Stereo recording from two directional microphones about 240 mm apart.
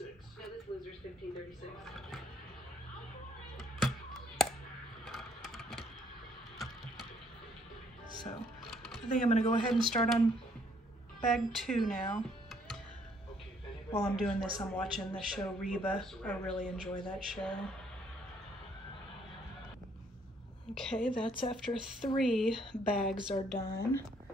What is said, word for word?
Yeah, this loser's fifteen thirty-six. So I think I'm going to go ahead and start on bag two now. While I'm doing this, I'm watching the show Reba. I really enjoy that show. Okay, that's after three bags are done.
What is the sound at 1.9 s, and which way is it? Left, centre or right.
Music, centre.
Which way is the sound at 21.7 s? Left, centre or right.
Centre.